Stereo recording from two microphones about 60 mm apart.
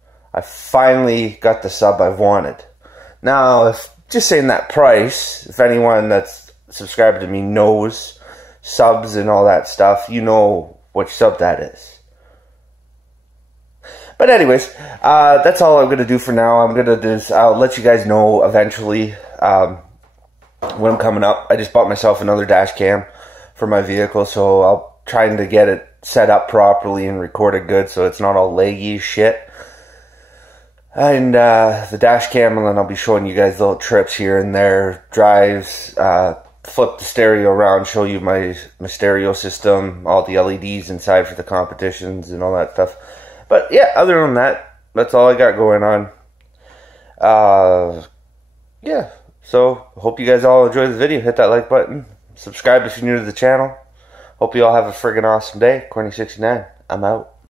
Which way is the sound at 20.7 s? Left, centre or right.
Left.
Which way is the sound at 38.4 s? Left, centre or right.
Left.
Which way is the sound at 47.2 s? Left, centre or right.
Centre.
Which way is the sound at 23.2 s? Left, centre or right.
Left.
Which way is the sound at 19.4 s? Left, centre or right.
Left.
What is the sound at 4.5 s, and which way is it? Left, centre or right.
Speech, left.